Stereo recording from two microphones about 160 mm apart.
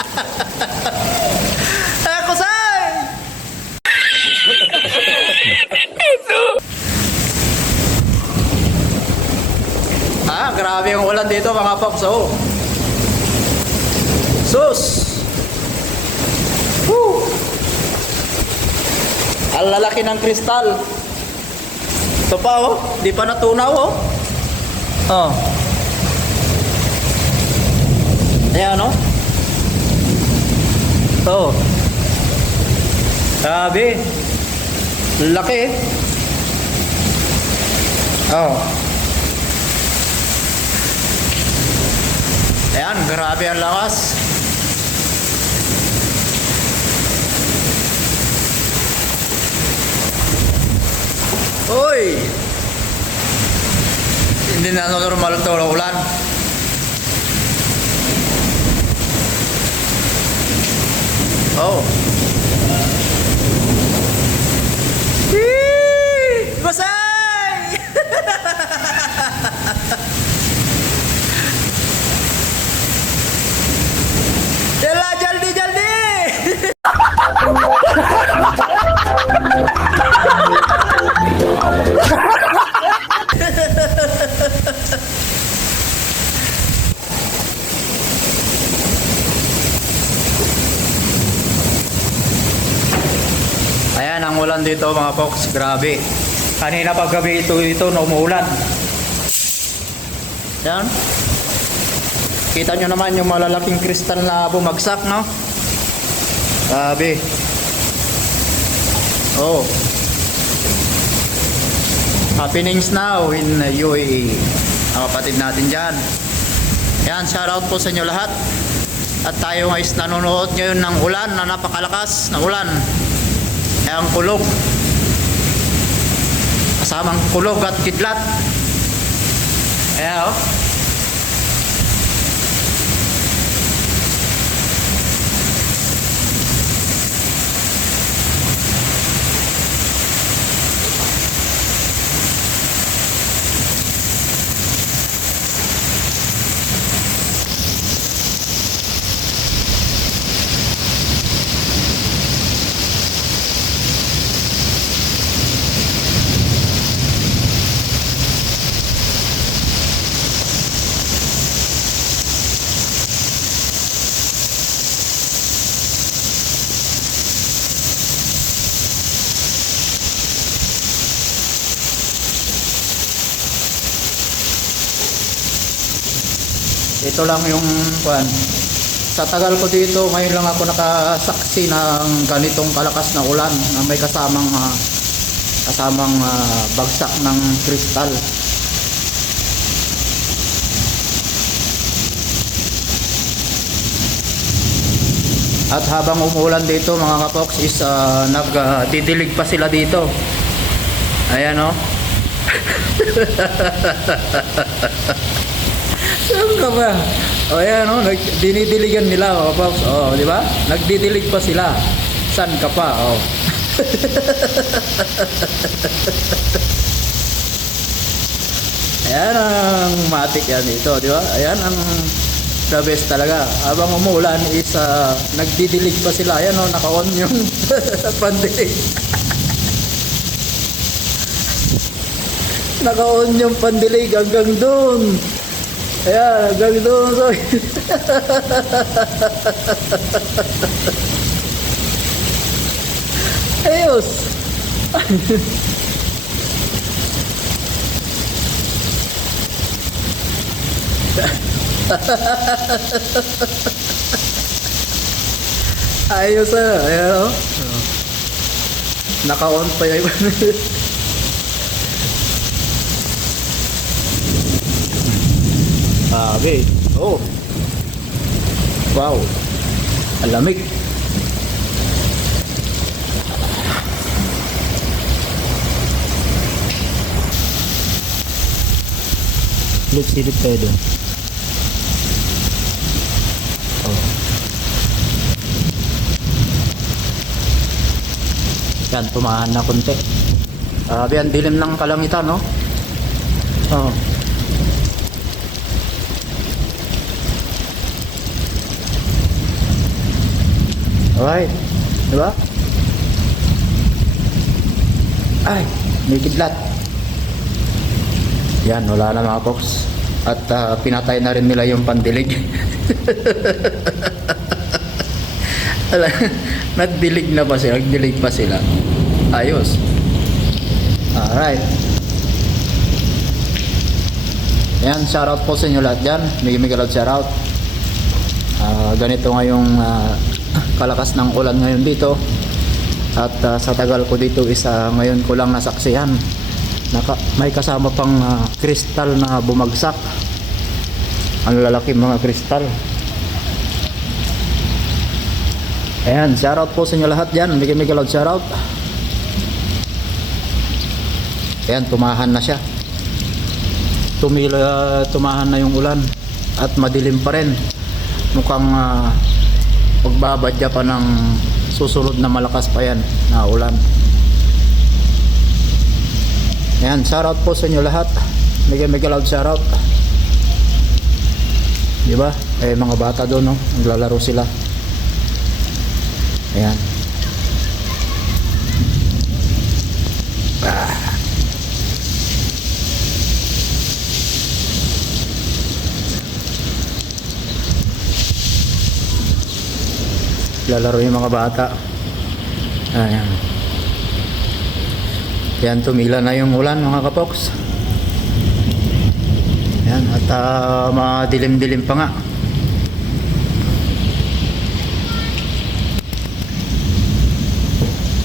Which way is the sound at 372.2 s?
20° right (ahead or behind).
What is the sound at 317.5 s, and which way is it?
Speech, 5° left (ahead or behind).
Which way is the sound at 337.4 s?
25° right (ahead or behind).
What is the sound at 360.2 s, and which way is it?
Speech, 15° right (ahead or behind).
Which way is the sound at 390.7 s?
20° right (ahead or behind).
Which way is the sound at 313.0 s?
Centre (ahead or behind).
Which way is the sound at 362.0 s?
25° right (ahead or behind).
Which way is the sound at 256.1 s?
15° right (ahead or behind).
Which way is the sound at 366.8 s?
25° right (ahead or behind).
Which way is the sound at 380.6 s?
20° right (ahead or behind).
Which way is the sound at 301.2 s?
15° right (ahead or behind).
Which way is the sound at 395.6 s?
Centre (ahead or behind).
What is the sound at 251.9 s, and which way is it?
Speech, 25° right (ahead or behind).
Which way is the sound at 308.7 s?
20° right (ahead or behind).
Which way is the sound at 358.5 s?
20° right (ahead or behind).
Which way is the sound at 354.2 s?
30° right (ahead or behind).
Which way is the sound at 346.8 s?
20° right (ahead or behind).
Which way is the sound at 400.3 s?
5° right (ahead or behind).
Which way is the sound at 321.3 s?
25° right (ahead or behind).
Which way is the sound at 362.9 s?
20° right (ahead or behind).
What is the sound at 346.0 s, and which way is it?
Speech, 5° right (ahead or behind).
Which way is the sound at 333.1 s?
10° right (ahead or behind).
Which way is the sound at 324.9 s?
25° right (ahead or behind).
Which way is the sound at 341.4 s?
10° right (ahead or behind).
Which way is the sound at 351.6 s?
25° right (ahead or behind).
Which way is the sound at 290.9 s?
15° right (ahead or behind).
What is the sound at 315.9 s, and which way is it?
A man's voice, centre (ahead or behind).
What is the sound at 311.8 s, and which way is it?
A man's voice, centre (ahead or behind).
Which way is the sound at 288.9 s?
25° right (ahead or behind).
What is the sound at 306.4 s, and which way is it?
A man's voice, 20° right (ahead or behind).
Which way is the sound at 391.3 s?
Centre (ahead or behind).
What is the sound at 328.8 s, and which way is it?
Speech, 25° right (ahead or behind).